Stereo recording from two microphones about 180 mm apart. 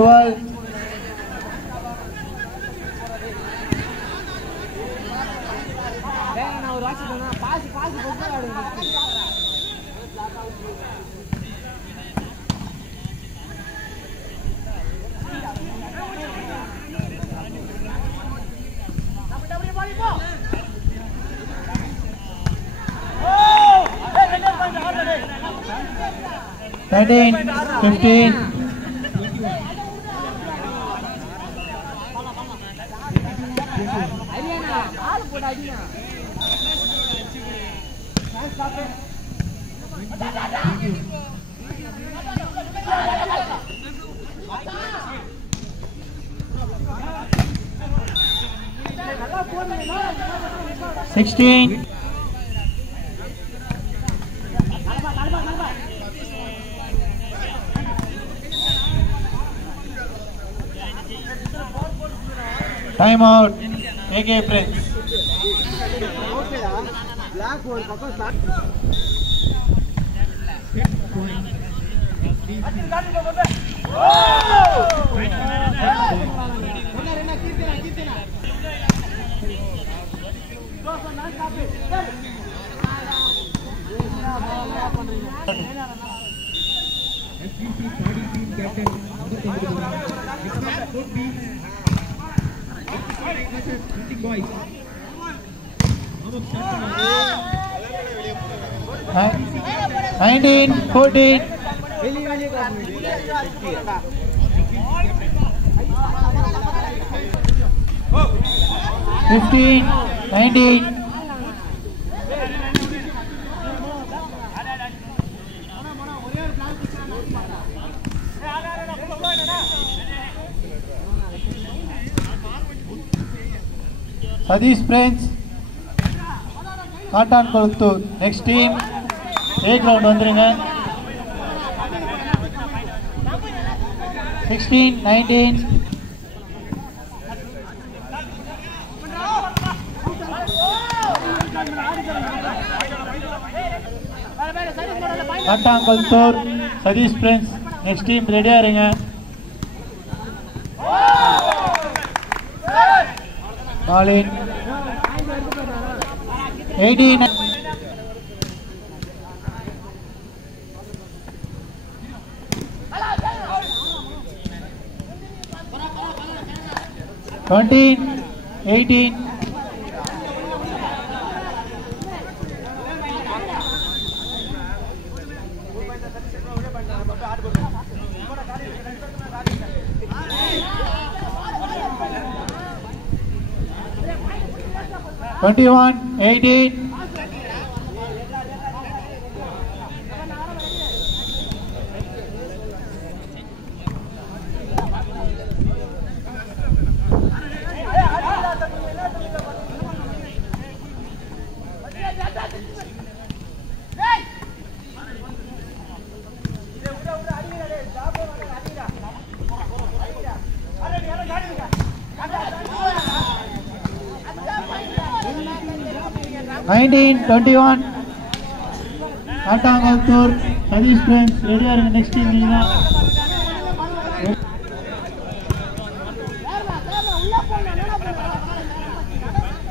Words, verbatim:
thirteen, fifteen. Sixteen. Time out. A K Prince. Boys. nineteen, fourteen. fifteen, nineteen. Sadish Prince, Katan Koluttur. Next team, A ground vandrunga. sixteen, nineteen. Katan Koluttur, Sadish Prince. Next team ready arunga. Ball in. eighteen. twenty, eighteen. twenty-one, eighteen. nineteen, twenty-one. Katan Koluttur, Sadish Prince, ready are in the next team.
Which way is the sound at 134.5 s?
30° left (ahead or behind).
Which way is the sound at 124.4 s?
30° left (ahead or behind).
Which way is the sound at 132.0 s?
10° right (ahead or behind).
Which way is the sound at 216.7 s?
25° left (ahead or behind).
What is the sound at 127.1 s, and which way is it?
A man's voice, 30° left (ahead or behind).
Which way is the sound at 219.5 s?
25° left (ahead or behind).